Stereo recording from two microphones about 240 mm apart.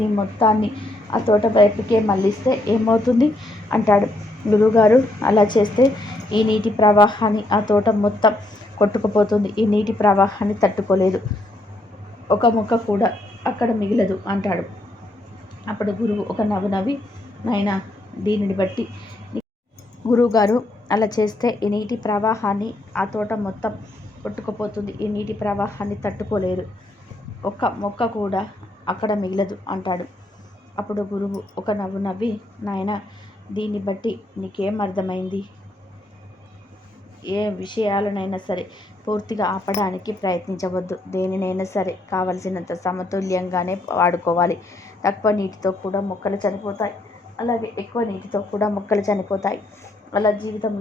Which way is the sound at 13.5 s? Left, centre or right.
Centre.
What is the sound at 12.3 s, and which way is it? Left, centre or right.
Speech, left.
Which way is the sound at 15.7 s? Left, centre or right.
Centre.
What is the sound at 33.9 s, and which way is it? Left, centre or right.
A woman's voice, centre.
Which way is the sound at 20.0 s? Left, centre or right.
Centre.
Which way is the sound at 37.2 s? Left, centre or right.
Centre.